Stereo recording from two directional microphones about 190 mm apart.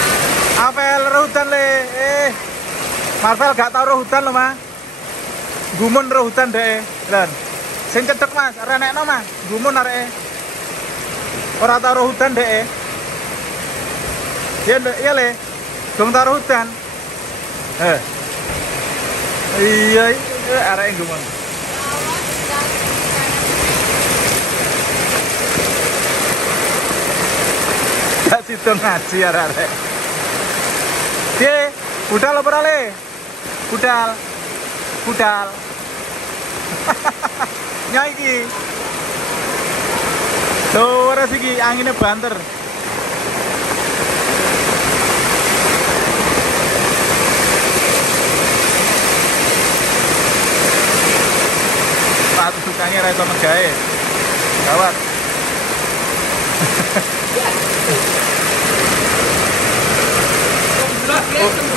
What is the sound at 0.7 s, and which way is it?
Speech, 15° left (ahead or behind).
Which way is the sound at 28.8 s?
10° left (ahead or behind).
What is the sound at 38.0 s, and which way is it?
Speech, 15° left (ahead or behind).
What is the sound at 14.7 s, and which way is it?
Speech, 15° left (ahead or behind).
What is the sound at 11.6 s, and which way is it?
Speech, 15° left (ahead or behind).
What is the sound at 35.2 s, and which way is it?
Speech, 15° left (ahead or behind).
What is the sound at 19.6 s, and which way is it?
Speech, 15° left (ahead or behind).